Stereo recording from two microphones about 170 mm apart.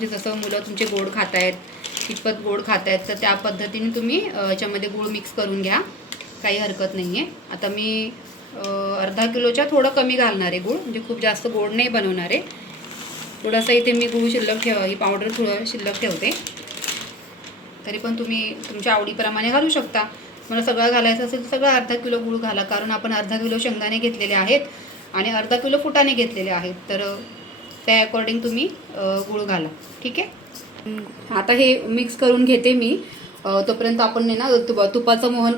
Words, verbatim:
जसं मुलं तुमचे गोड खात आहेत, कितपत गोड खात आहेत, तर त्या पद्धतीने तुम्ही याच्यामध्ये गूळ मिक्स करून घ्या, काही हरकत नाही आहे. आता मी अर्धा किलोच्या थोडं कमी घालणार आहे गूळ, म्हणजे खूप जास्त गोड नाही बनवणार आहे. थोडासा इथे मी गूळ शिल्लक ठेव ही पावडर थोडं शिल्लक ठेवते, तरी पण तुम्ही तुमच्या आवडीप्रमाणे घालू शकता. मला सगळं घालायचं असेल तर सगळं अर्धा किलो गूळ घाला, कारण आपण अर्धा किलो शेंगदाणे घेतलेले आहेत आणि अर्धा किलो फुटाणे घेतलेले आहेत, तर त्या अकॉर्डिंग तुम्ही गूळ घाला. ठीक आहे. आता हे मिक्स करून घेते मी. तोपर्यंत आपण ना तुपा तुपाचं मोहन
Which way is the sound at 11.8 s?
65° left (ahead or behind).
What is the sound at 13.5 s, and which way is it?
A woman's voice, 75° left (ahead or behind).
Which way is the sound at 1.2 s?
70° left (ahead or behind).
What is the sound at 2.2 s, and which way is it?
A woman's voice, 60° left (ahead or behind).